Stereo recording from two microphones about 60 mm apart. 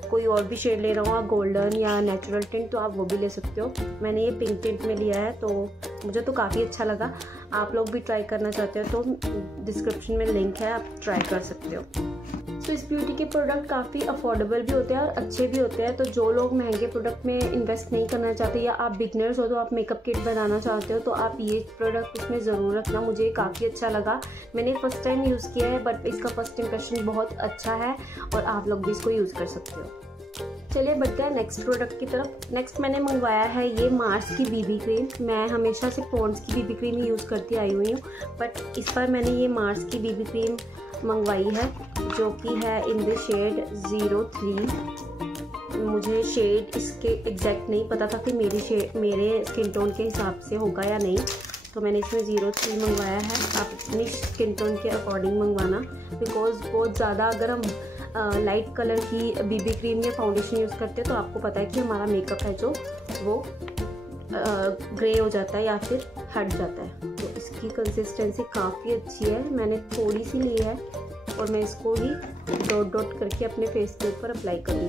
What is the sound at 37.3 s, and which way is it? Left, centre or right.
Speech, right.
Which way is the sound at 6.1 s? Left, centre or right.
Right.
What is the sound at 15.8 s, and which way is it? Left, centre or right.
Speech, right.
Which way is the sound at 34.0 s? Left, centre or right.
Right.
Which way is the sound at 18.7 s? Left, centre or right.
Right.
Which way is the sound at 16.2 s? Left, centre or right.
Right.